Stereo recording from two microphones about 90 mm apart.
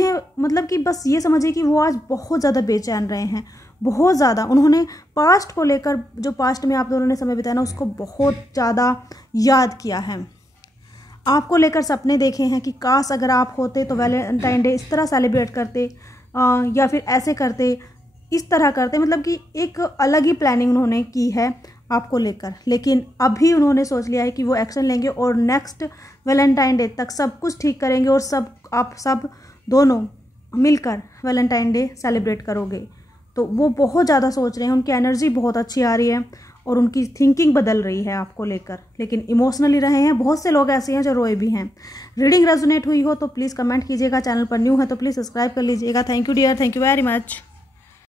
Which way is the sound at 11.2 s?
40° left (ahead or behind).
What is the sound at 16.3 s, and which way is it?
A woman's voice, 30° left (ahead or behind).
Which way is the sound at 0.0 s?
40° left (ahead or behind).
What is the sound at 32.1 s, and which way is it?
A woman's voice, 40° left (ahead or behind).